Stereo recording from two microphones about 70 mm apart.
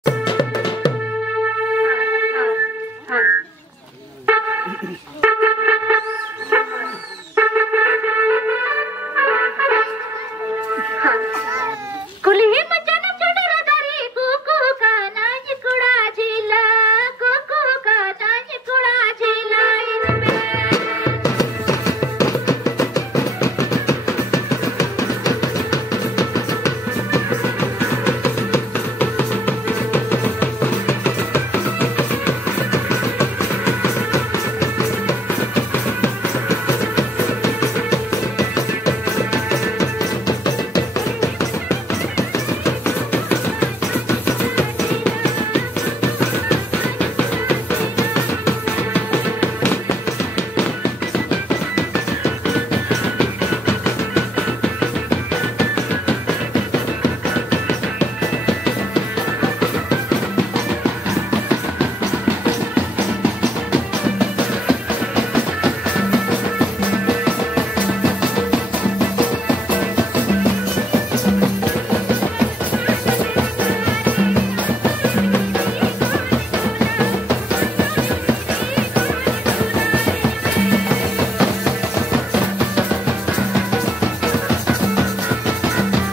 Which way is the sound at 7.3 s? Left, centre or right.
Right.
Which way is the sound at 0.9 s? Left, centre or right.
Centre.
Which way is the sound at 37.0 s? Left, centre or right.
Left.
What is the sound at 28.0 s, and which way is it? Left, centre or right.
Music, left.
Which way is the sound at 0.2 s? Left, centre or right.
Left.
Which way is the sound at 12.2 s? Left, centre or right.
Right.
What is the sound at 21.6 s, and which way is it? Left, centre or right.
Music, left.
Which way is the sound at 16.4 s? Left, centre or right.
Right.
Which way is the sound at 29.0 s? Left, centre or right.
Left.